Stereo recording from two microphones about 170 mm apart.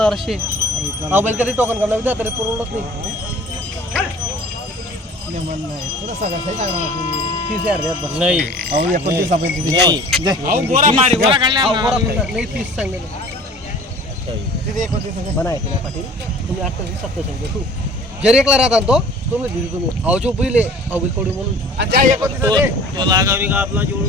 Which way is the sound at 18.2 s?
5° right (ahead or behind).